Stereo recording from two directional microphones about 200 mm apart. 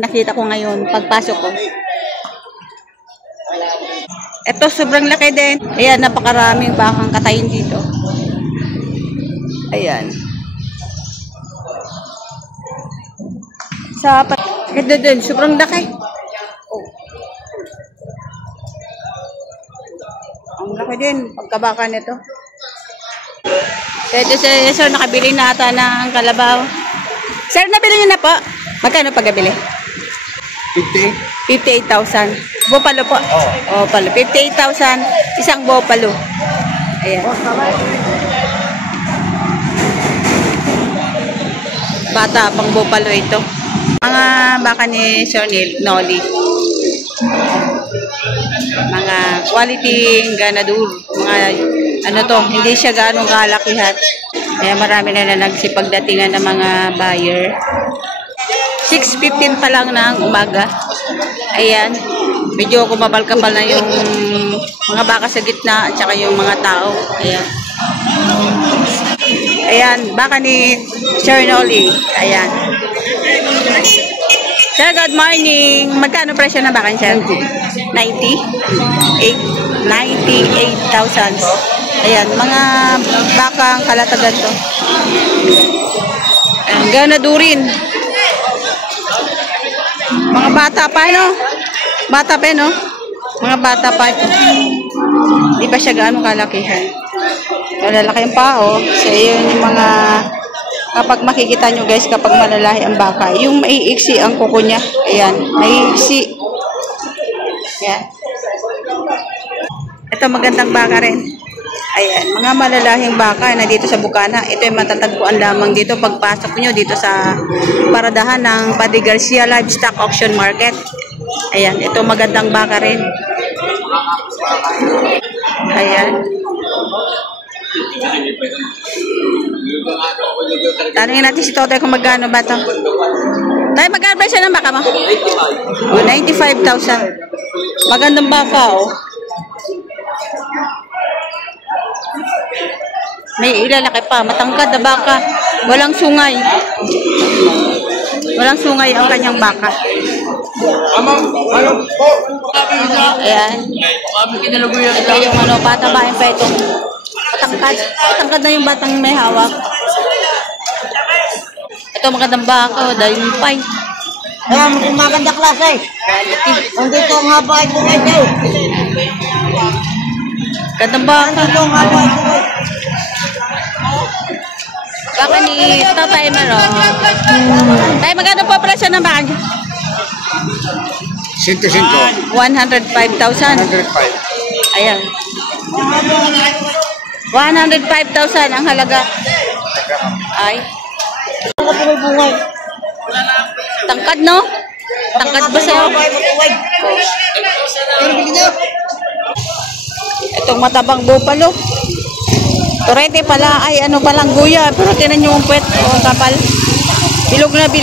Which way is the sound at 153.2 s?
Centre (ahead or behind).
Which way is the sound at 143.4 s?
5° left (ahead or behind).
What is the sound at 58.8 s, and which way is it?
A woman's voice, 10° left (ahead or behind).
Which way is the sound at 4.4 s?
5° left (ahead or behind).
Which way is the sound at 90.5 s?
Centre (ahead or behind).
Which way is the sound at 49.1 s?
Centre (ahead or behind).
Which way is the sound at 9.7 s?
5° right (ahead or behind).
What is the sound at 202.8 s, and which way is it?
Speech, 10° left (ahead or behind).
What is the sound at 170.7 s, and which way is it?
Speech, centre (ahead or behind).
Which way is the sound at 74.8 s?
5° left (ahead or behind).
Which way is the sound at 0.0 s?
10° left (ahead or behind).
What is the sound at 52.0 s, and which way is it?
A woman's voice, 5° left (ahead or behind).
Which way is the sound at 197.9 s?
55° left (ahead or behind).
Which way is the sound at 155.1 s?
5° right (ahead or behind).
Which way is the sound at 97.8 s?
10° left (ahead or behind).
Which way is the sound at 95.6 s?
5° left (ahead or behind).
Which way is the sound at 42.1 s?
Centre (ahead or behind).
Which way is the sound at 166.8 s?
20° right (ahead or behind).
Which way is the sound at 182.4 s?
Centre (ahead or behind).